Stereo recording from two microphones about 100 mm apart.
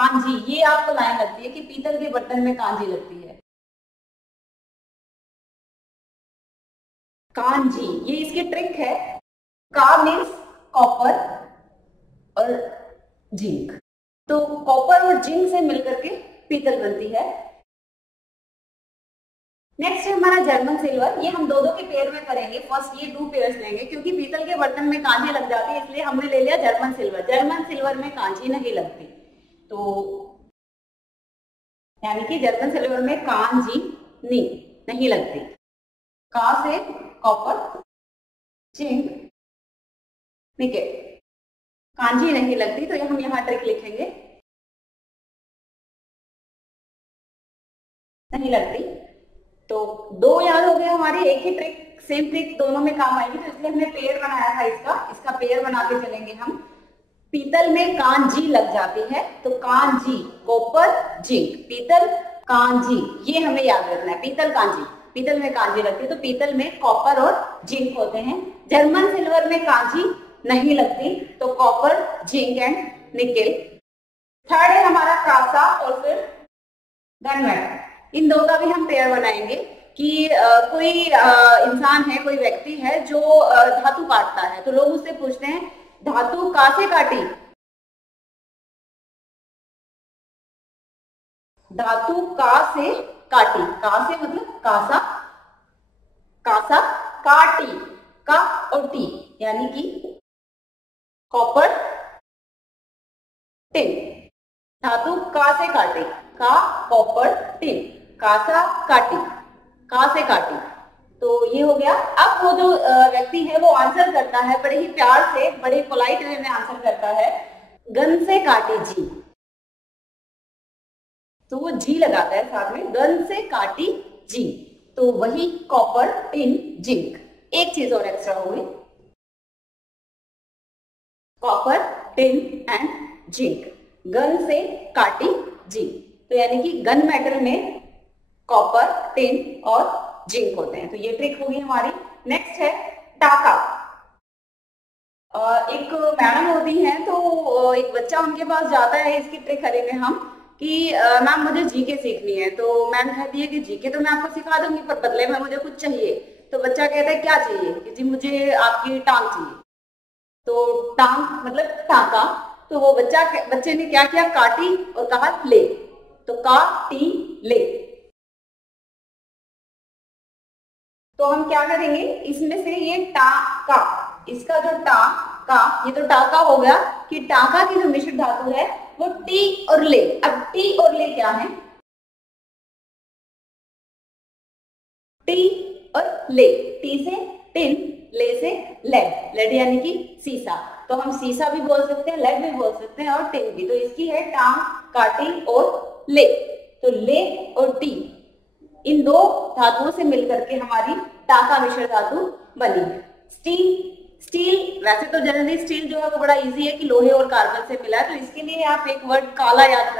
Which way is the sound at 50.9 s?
10° right (ahead or behind).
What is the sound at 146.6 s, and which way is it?
A woman's voice, 20° right (ahead or behind).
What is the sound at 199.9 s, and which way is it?
A woman's voice, 15° right (ahead or behind).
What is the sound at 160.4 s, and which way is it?
A woman's voice, centre (ahead or behind).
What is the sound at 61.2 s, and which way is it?
A woman's voice, 15° right (ahead or behind).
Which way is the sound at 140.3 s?
5° right (ahead or behind).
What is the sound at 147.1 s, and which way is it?
A woman's voice, centre (ahead or behind).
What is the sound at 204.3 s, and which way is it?
A woman's voice, 20° right (ahead or behind).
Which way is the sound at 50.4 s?
20° right (ahead or behind).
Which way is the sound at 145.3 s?
Centre (ahead or behind).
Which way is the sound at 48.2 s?
Centre (ahead or behind).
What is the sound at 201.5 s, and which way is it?
A woman's voice, 20° right (ahead or behind).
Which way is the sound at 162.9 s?
15° right (ahead or behind).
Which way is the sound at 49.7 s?
Centre (ahead or behind).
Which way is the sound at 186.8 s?
10° right (ahead or behind).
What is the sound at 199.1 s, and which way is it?
A woman's voice, centre (ahead or behind).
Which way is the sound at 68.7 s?
15° right (ahead or behind).